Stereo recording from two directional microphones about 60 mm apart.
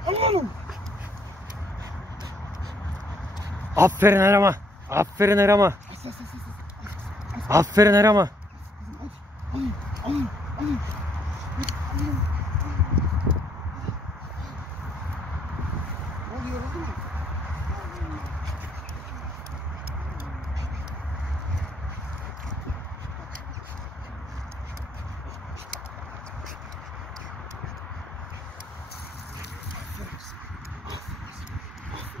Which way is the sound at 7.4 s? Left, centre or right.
Right.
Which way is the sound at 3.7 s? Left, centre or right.
Right.